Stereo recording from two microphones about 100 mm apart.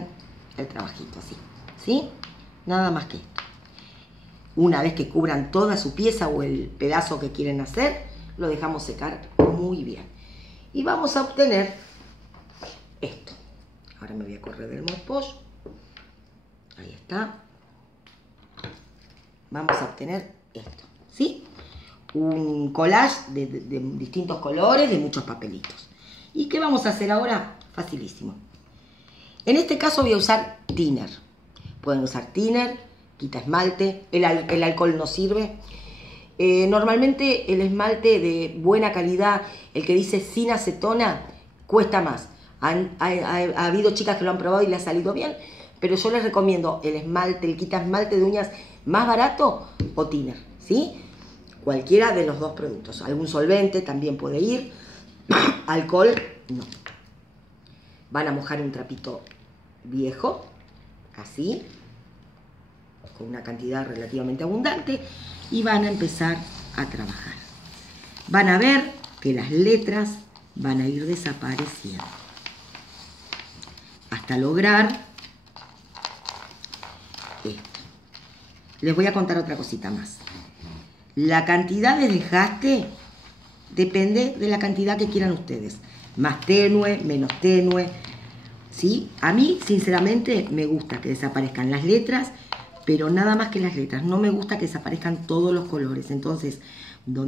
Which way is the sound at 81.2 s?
Centre (ahead or behind).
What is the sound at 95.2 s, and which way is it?
Speech, 15° left (ahead or behind).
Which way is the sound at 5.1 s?
5° right (ahead or behind).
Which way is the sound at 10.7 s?
10° left (ahead or behind).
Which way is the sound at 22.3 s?
15° right (ahead or behind).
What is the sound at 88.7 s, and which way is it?
Speech, 15° right (ahead or behind).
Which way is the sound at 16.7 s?
5° right (ahead or behind).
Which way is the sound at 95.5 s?
5° right (ahead or behind).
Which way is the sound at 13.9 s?
5° right (ahead or behind).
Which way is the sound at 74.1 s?
5° right (ahead or behind).